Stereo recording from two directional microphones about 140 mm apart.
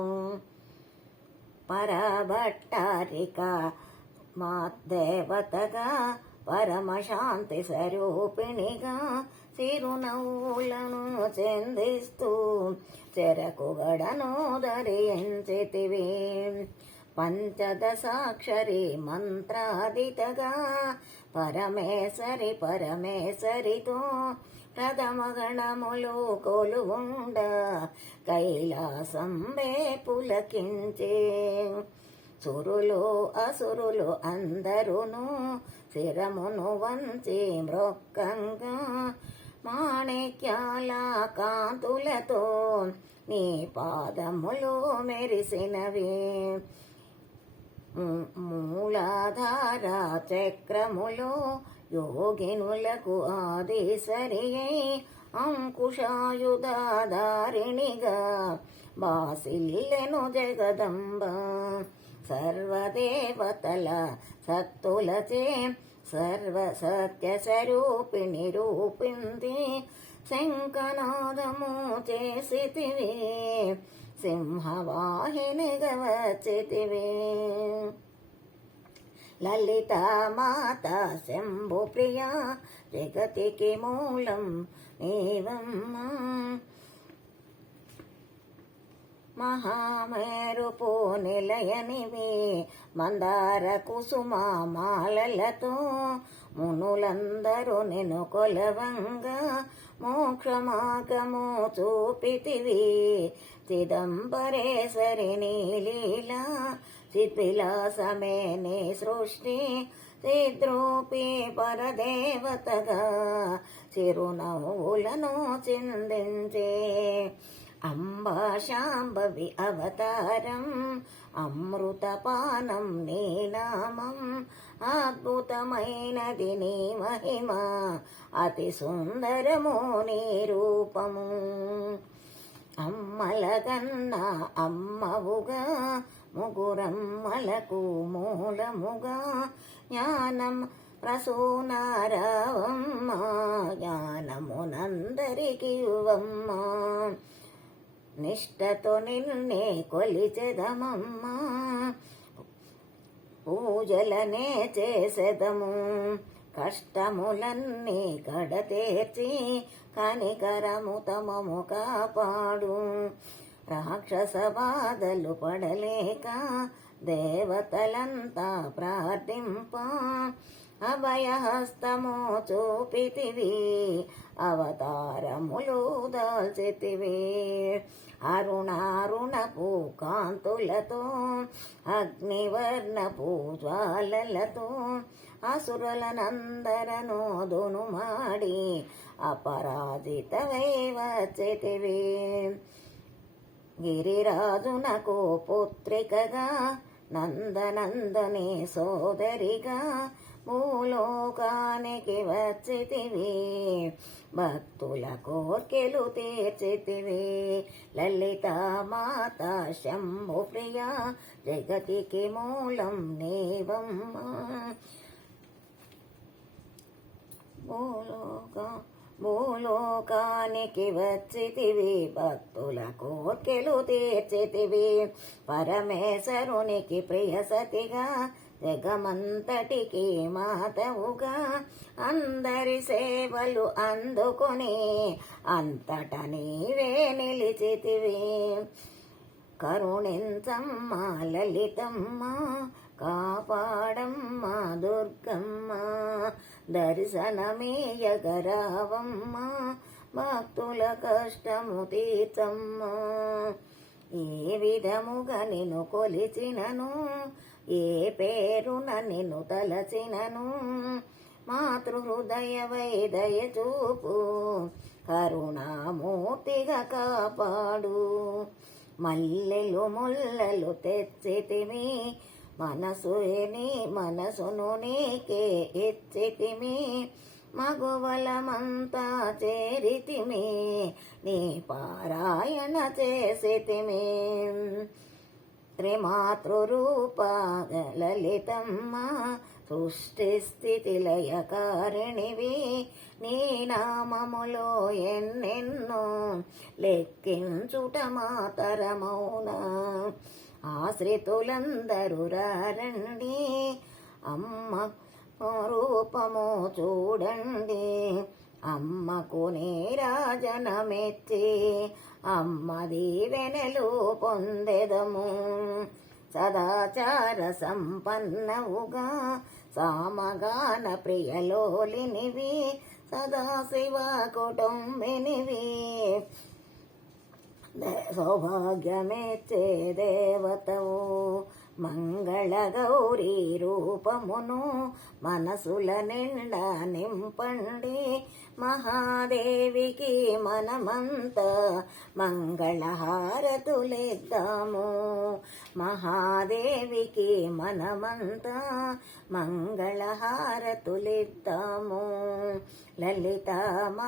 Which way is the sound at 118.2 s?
10° left (ahead or behind).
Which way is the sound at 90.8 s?
15° left (ahead or behind).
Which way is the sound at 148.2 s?
15° left (ahead or behind).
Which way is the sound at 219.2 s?
10° left (ahead or behind).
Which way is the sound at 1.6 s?
15° left (ahead or behind).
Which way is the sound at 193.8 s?
20° left (ahead or behind).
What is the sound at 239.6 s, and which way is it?
Music, 10° left (ahead or behind).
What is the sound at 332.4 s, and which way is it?
Music, 20° left (ahead or behind).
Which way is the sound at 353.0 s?
15° left (ahead or behind).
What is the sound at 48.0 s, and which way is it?
Speech, 15° left (ahead or behind).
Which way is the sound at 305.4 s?
25° left (ahead or behind).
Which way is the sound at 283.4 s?
15° left (ahead or behind).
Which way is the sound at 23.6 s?
15° left (ahead or behind).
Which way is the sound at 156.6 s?
15° left (ahead or behind).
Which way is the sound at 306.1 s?
20° left (ahead or behind).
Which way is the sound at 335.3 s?
15° left (ahead or behind).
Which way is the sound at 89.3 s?
15° left (ahead or behind).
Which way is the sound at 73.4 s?
10° left (ahead or behind).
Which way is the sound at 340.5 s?
30° left (ahead or behind).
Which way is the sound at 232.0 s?
15° left (ahead or behind).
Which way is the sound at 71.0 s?
15° left (ahead or behind).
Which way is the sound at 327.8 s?
15° left (ahead or behind).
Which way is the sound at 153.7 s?
15° left (ahead or behind).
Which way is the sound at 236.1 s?
15° left (ahead or behind).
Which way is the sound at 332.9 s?
10° left (ahead or behind).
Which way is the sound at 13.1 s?
15° left (ahead or behind).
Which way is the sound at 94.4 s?
10° left (ahead or behind).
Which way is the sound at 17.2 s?
15° left (ahead or behind).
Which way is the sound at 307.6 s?
15° left (ahead or behind).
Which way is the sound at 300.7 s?
30° left (ahead or behind).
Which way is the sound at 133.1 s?
15° left (ahead or behind).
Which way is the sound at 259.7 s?
15° left (ahead or behind).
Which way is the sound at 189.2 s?
15° left (ahead or behind).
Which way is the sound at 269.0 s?
15° left (ahead or behind).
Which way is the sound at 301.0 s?
15° left (ahead or behind).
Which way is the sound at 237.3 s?
10° left (ahead or behind).